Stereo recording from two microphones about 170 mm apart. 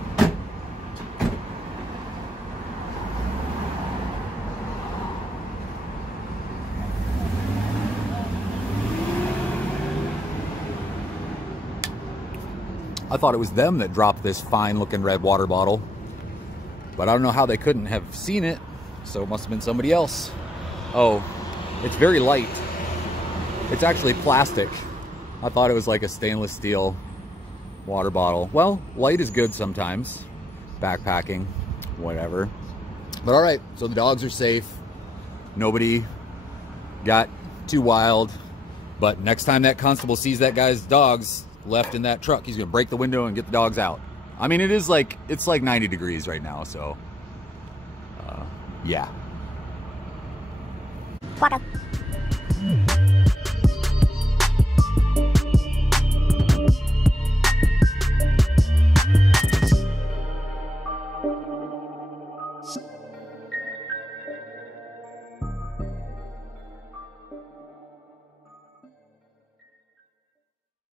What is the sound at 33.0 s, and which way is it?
Speech, 25° left (ahead or behind).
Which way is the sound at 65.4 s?
Centre (ahead or behind).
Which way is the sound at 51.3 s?
5° left (ahead or behind).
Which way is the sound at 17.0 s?
20° left (ahead or behind).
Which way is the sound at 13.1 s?
10° left (ahead or behind).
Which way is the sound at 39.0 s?
35° left (ahead or behind).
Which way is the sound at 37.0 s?
20° left (ahead or behind).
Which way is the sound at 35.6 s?
15° left (ahead or behind).